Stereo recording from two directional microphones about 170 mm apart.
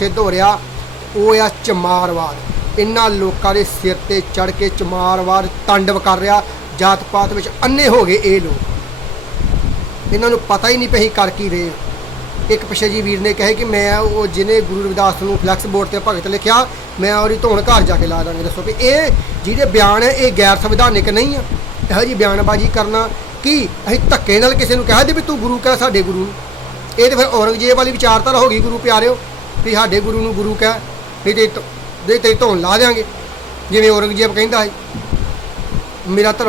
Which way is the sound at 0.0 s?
20° left (ahead or behind).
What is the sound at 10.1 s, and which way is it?
Speech, 20° left (ahead or behind).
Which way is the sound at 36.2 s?
20° left (ahead or behind).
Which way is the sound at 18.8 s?
20° left (ahead or behind).